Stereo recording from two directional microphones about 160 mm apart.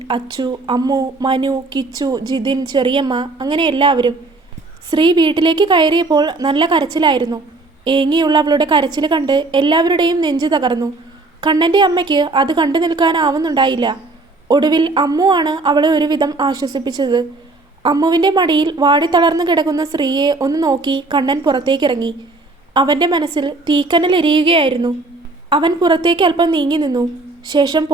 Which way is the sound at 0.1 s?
25° right (ahead or behind).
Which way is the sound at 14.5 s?
25° right (ahead or behind).